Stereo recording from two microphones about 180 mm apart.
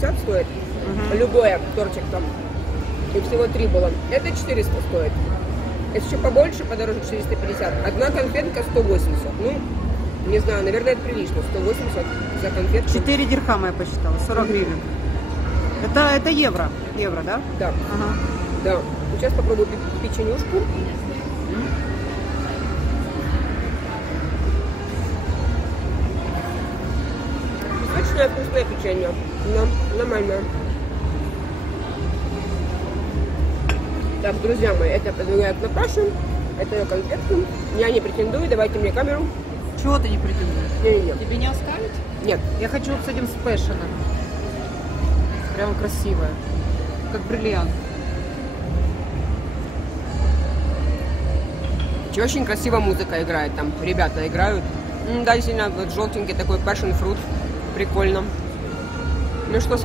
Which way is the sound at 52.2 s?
Centre (ahead or behind).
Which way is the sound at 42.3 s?
30° right (ahead or behind).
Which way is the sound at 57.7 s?
Centre (ahead or behind).